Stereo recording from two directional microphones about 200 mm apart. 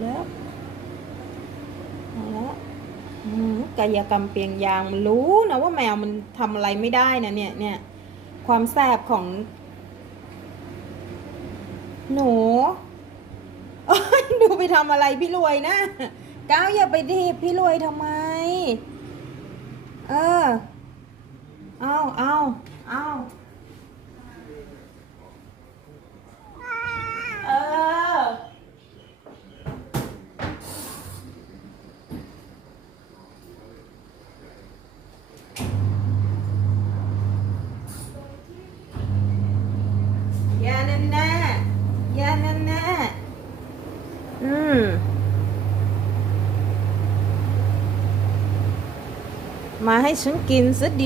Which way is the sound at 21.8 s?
35° right (ahead or behind).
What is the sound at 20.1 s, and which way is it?
Speech, 40° right (ahead or behind).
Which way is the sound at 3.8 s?
35° right (ahead or behind).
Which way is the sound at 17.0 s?
40° right (ahead or behind).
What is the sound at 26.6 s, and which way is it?
Cat, centre (ahead or behind).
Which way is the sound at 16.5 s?
45° right (ahead or behind).